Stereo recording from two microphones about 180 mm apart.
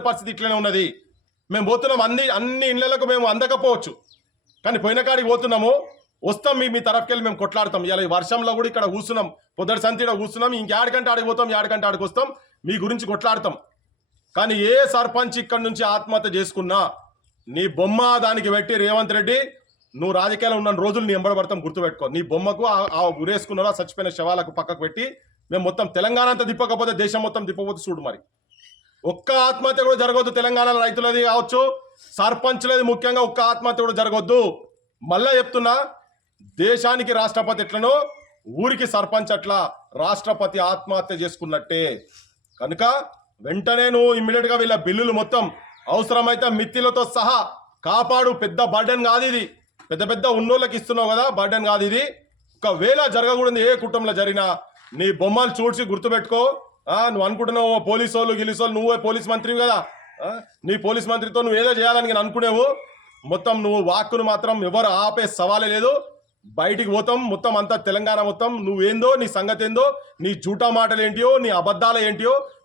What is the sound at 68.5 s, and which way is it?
A man's voice, 35° left (ahead or behind).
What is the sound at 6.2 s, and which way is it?
A man's voice, 25° left (ahead or behind).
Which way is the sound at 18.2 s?
25° left (ahead or behind).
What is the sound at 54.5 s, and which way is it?
Speech, 25° left (ahead or behind).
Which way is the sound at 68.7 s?
25° left (ahead or behind).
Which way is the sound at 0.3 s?
25° left (ahead or behind).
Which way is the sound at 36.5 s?
25° left (ahead or behind).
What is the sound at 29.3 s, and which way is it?
A man's voice, 25° left (ahead or behind).